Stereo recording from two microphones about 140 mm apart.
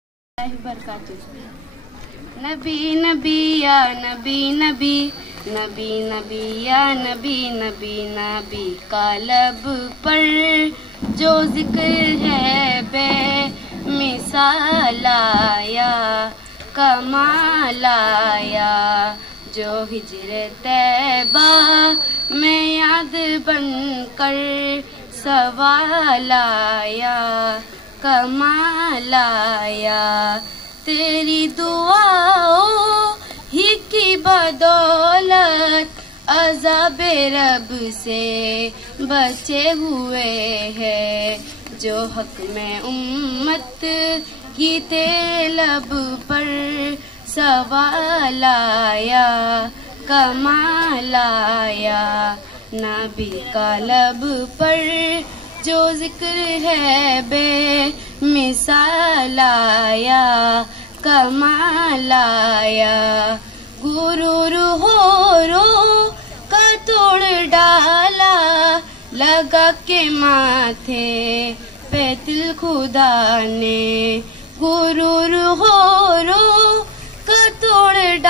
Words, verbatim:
नबी नबी या नबी नबी नबी नबी या नबी नबी नबी का लब पर जो जिक्र है बे मिसाल आया कमाल आया जो हिजरे तैबा में याद बनकर सवाल आया कमाल आया तेरी दुआओं ही की बदौलत अज़ाबे रब से बचे हुए हैं जो हक में उम्मत की तेरे लब पर सवाल आया कमाल आया नबी का लब पर जो जिक्र है बे मिसाल आया कमाल आया गुरूर हो रो का तोड़ डाला लगा के माथे पे तिल खुदा ने गुरूर हो रो का तोड़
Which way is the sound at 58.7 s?
45° right (ahead or behind).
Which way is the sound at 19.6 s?
40° right (ahead or behind).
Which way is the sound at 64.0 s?
40° right (ahead or behind).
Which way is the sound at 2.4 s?
45° right (ahead or behind).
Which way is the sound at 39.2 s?
35° right (ahead or behind).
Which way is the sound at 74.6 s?
40° right (ahead or behind).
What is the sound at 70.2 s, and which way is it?
Female singing, 40° right (ahead or behind).